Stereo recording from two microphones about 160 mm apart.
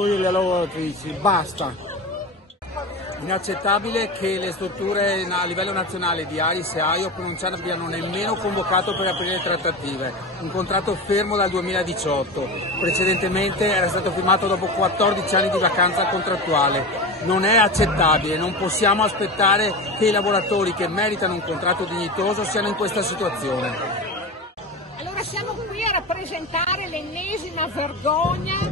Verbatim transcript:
Le lavoratrici, basta. Inaccettabile che le strutture a livello nazionale di Aris e A I O non ci abbiano nemmeno convocato per aprire le trattative. Un contratto fermo dal duemiladiciotto, precedentemente era stato firmato dopo quattordici anni di vacanza contrattuale. Non è accettabile, non possiamo aspettare che i lavoratori che meritano un contratto dignitoso siano in questa situazione. Allora siamo qui a rappresentare l'ennesima vergogna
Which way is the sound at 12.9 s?
40° left (ahead or behind).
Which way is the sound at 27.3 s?
45° left (ahead or behind).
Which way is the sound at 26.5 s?
45° left (ahead or behind).